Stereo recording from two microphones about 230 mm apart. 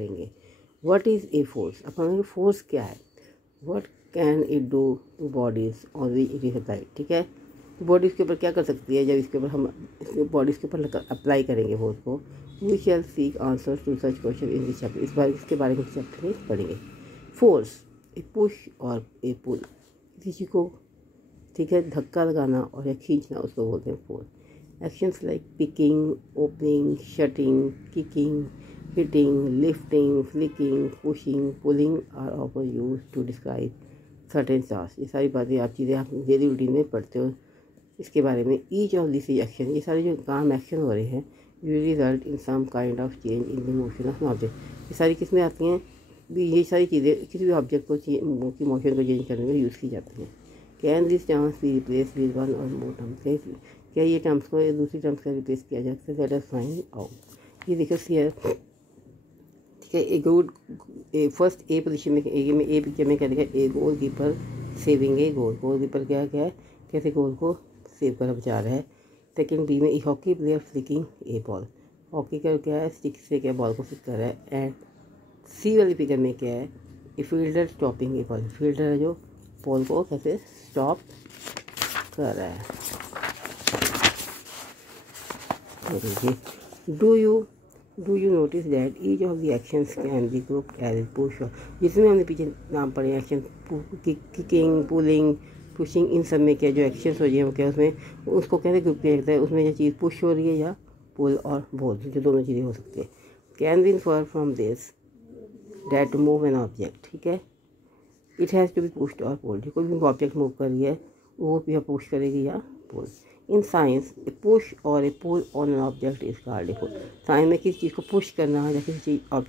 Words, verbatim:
करेंगे। What is a force, upon force क्या है, what can it do to bodies only it is apply. ठीक है, bodies के ऊपर क्या कर सकती है, जब इसके ऊपर हम बॉडीज़ के ऊपर अप्लाई करेंगे फोर्स को। We shall seek answers to such question in this chapter, इस बार इसके बारे में चैप्टर में पढ़ेंगे। फोर्स ए पुश और ए पुल, किसी को ठीक है धक्का लगाना और या खींचना, उसको बोलते हैं force. Actions like picking, opening, shutting, kicking, hitting, lifting, flicking, pushing, pulling are often use to describe certain task. ये सारी बातें आप चीज़ें आप डेली रूटीन में पढ़ते हो, इसके बारे में। ईच ऑफ दिस एक्शन, ये सारे जो काम एक्शन हो रहे हैं, you result in some kind of change in the motion of object. ये सारी किस में आती हैं, ये सारी चीज़ें किसी भी ऑब्जेक्ट को की मोशन को चेंज करने में यूज़ की जाती हैं। Can this terms be replace with one और मोर टर्म्स, क्या ये टर्म्स को दूसरी टर्म्स का रिप्लेस किया जा सकता है। Let us find out. ये देखो सी है, ठीक है, a good first A position में ए में ए पिक्चर में क्या देखा, ए गोल कीपर सेविंग ए गोल, गोल कीपर क्या क्या है, कैसे गोल को सेव कर बचा रहा है। सेकेंड बी में A hockey player flicking A ball, hockey का क्या है, स्टिक से क्या बॉल को फ्लिक कर रहा है। एंड सी वाली फिगर में क्या है, ए फील्डर स्टॉपिंग ए बॉल, फील्डर है जो बॉल को कैसे स्टॉप कर रहा है। Do you do you notice that each of the actions can be grouped as push, जिसमें हमने पीछे नाम पढ़े एक्शन किकिंग, पुलिंग, पुशिंग, इन सब में क्या जो एक्शंस हो रही है वो क्या उसमें उसको कैसे ग्रुप किया जाता है, उसमें जो चीज़ पुश हो रही है या पुल और बोल, जो दोनों चीज़ें हो सकती है। Can be infer from this that move an object, ठीक है, it has to be pushed और पुल्ड, कोई भी ऑब्जेक्ट मूव कर रही है वो भी पुश करेगी या पुल। इन साइंस ए पुश और ए pull on an object is called a force, science में किसी चीज़ को पुश करना या किसी चीज़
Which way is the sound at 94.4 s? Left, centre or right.
Centre.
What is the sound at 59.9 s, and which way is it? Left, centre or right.
Speech, right.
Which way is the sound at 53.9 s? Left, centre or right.
Centre.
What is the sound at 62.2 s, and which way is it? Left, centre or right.
Speech, right.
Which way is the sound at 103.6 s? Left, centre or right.
Centre.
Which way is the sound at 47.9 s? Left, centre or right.
Centre.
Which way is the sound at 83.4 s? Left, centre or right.
Centre.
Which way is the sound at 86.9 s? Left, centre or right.
Centre.